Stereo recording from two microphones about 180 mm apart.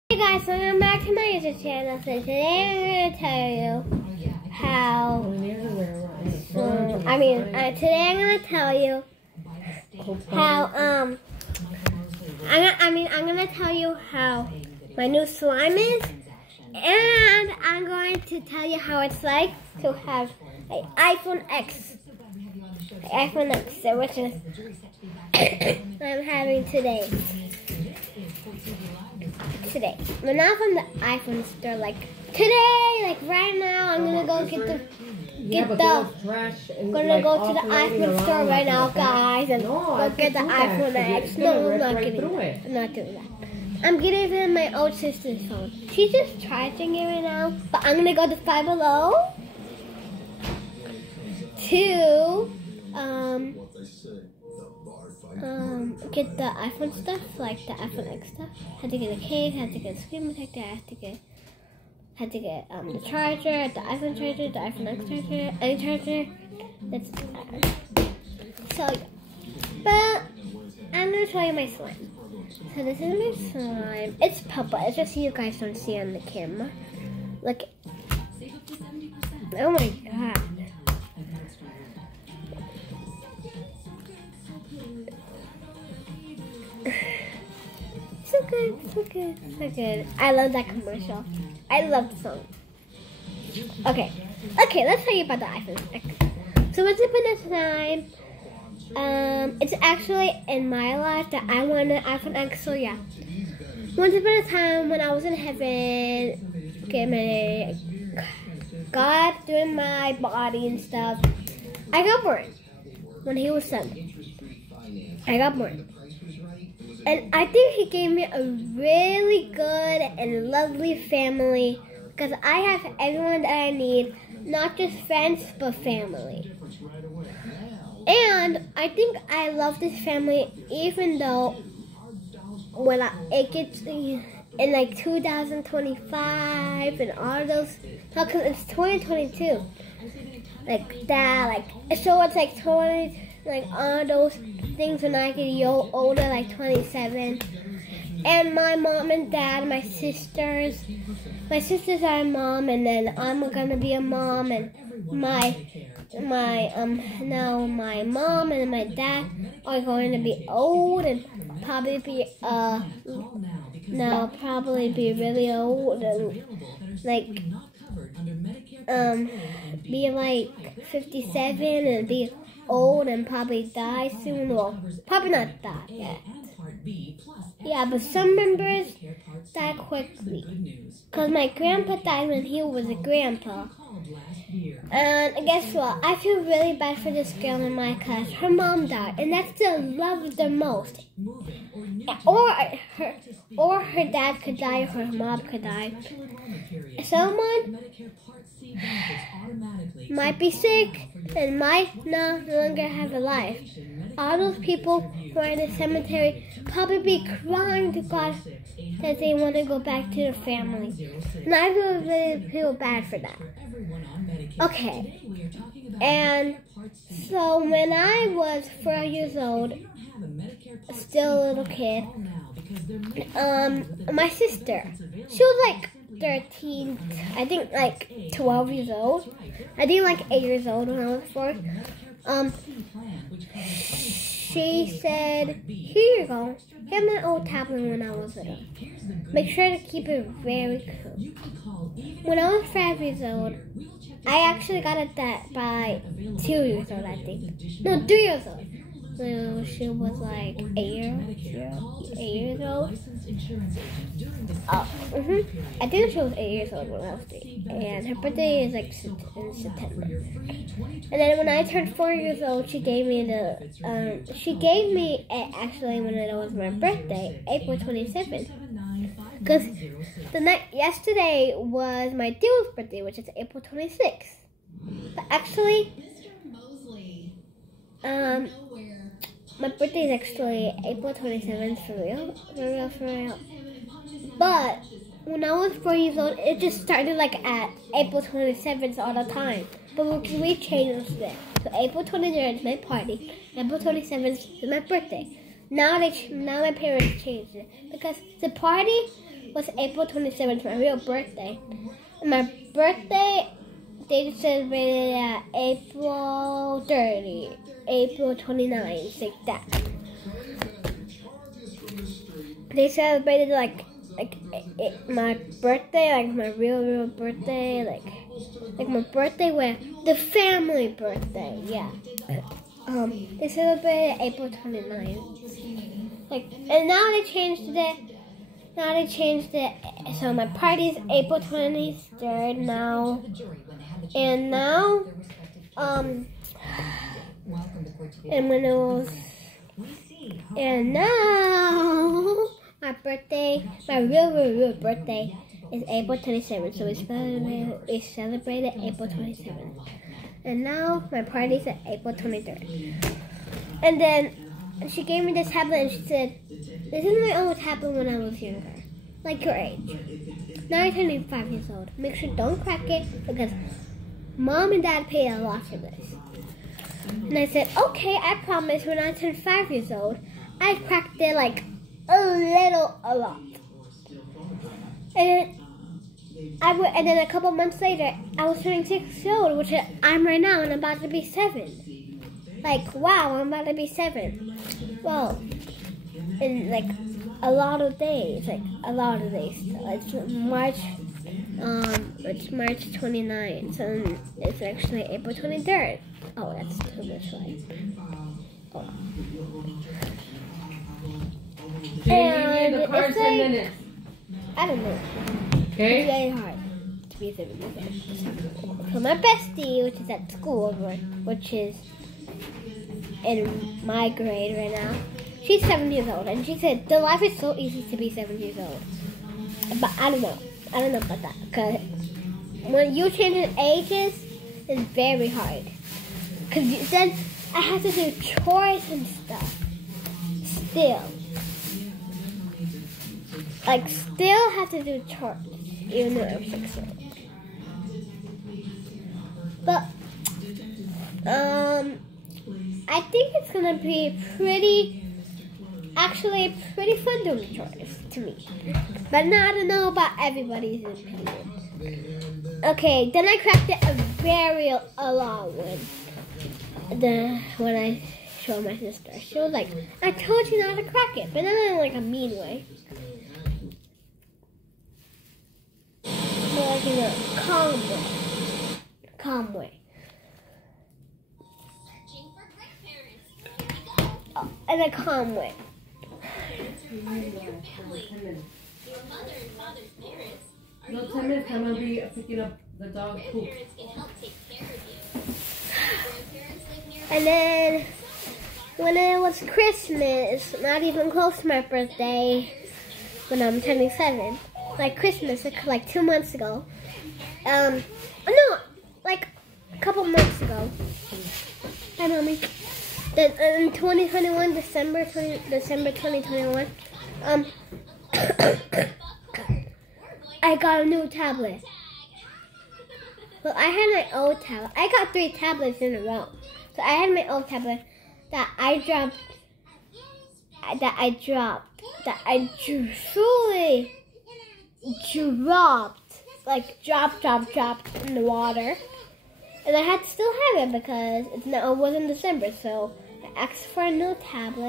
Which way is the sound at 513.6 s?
10° right (ahead or behind).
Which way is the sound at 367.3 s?
5° right (ahead or behind).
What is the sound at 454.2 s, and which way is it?
A woman's voice, 25° right (ahead or behind).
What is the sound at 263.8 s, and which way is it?
A woman's voice, 30° right (ahead or behind).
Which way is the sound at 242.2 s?
35° right (ahead or behind).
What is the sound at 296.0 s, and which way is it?
A woman's voice, 30° right (ahead or behind).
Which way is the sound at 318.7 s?
10° right (ahead or behind).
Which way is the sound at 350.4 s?
15° right (ahead or behind).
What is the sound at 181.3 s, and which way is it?
A woman's voice, 30° right (ahead or behind).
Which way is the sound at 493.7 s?
10° right (ahead or behind).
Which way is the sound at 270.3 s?
10° right (ahead or behind).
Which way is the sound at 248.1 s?
35° right (ahead or behind).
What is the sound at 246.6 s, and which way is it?
A woman's voice, 35° right (ahead or behind).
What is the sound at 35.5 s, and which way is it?
A child's voice, 30° right (ahead or behind).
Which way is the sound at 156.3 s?
10° right (ahead or behind).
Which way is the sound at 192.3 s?
35° right (ahead or behind).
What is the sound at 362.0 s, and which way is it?
A woman's voice, 10° right (ahead or behind).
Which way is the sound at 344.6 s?
30° right (ahead or behind).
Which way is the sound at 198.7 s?
Centre (ahead or behind).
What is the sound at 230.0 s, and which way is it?
A child's voice, 15° right (ahead or behind).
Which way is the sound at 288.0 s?
30° right (ahead or behind).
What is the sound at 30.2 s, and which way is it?
Speech, 10° right (ahead or behind).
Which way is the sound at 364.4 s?
25° right (ahead or behind).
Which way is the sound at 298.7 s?
30° right (ahead or behind).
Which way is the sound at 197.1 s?
30° right (ahead or behind).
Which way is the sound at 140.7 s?
15° right (ahead or behind).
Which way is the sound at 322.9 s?
15° right (ahead or behind).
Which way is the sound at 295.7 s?
10° right (ahead or behind).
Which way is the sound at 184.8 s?
30° right (ahead or behind).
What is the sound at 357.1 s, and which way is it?
A child's voice, 35° right (ahead or behind).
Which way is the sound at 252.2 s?
25° right (ahead or behind).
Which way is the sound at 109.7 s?
35° right (ahead or behind).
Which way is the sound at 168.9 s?
30° right (ahead or behind).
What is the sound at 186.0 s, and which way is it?
A child's voice, 30° right (ahead or behind).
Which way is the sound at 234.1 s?
10° right (ahead or behind).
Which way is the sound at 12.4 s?
10° right (ahead or behind).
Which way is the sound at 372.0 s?
15° right (ahead or behind).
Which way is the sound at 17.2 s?
Centre (ahead or behind).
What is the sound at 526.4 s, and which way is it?
A woman's voice, 25° right (ahead or behind).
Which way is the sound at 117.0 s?
10° right (ahead or behind).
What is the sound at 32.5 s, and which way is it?
A child's voice, 35° right (ahead or behind).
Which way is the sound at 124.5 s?
30° right (ahead or behind).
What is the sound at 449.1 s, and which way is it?
A child's voice, 10° right (ahead or behind).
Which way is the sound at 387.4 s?
25° right (ahead or behind).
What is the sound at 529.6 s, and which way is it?
A woman's voice, 30° right (ahead or behind).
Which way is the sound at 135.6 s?
30° right (ahead or behind).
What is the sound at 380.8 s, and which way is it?
A woman's voice, 30° right (ahead or behind).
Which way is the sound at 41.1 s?
30° right (ahead or behind).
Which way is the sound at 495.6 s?
15° right (ahead or behind).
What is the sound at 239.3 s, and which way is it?
A woman's voice, 10° right (ahead or behind).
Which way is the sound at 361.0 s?
35° right (ahead or behind).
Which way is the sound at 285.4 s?
25° right (ahead or behind).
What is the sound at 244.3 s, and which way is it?
A woman's voice, 10° right (ahead or behind).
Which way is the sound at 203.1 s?
30° right (ahead or behind).